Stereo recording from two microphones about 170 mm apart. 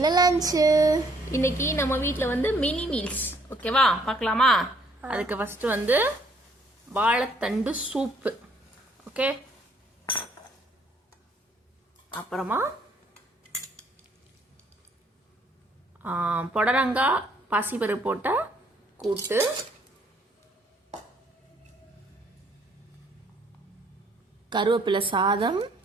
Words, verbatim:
Lunch இன்னைக்கு நம்ம வீட்ல வந்து மினி மீல்ஸ். ஓகேவா, பார்க்கலாமா? அதுக்கு ஃபர்ஸ்ட் வந்து வாழைத்தண்டு சூப். ஓகே, அப்புறமா புடலங்காய் பாசிப்பருப்பு போட்ட கூட்டு, கருவேப்பிலை சாதம்,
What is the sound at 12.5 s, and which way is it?
Speech, 15° right (ahead or behind).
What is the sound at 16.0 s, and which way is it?
A woman's voice, 10° right (ahead or behind).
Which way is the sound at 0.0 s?
25° right (ahead or behind).